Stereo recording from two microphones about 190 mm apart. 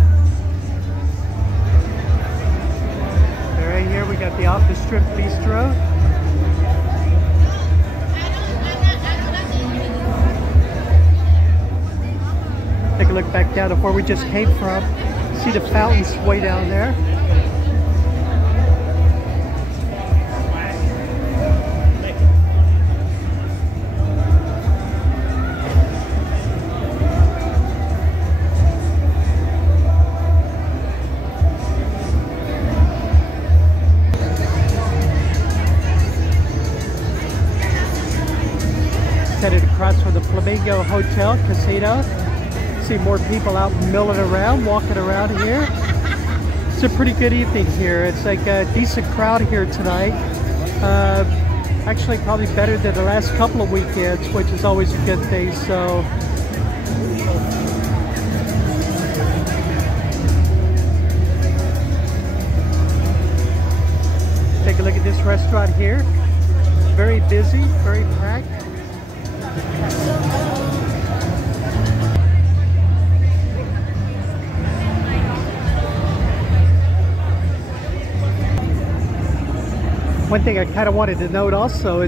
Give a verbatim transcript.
Right here we got the Off the Strip Bistro. Take a look back down to where we just came from. See the fountains way down there. Headed across from the Flamingo Hotel Casino. See more people out milling around, walking around here. It's a pretty good evening here. It's like a decent crowd here tonight. Uh, actually probably better than the last couple of weekends, which is always a good thing. So take a look at this restaurant here. Very busy, very packed. One thing I kind of wanted to note also is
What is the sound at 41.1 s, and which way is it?
Speech, 20° left (ahead or behind).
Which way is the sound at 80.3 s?
15° left (ahead or behind).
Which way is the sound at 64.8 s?
15° left (ahead or behind).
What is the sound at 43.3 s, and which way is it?
Speech, 15° left (ahead or behind).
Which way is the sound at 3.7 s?
10° left (ahead or behind).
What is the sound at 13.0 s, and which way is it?
Music, 15° left (ahead or behind).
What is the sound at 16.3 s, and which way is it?
A woman's voice, 15° left (ahead or behind).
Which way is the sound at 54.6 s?
25° left (ahead or behind).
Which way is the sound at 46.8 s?
20° left (ahead or behind).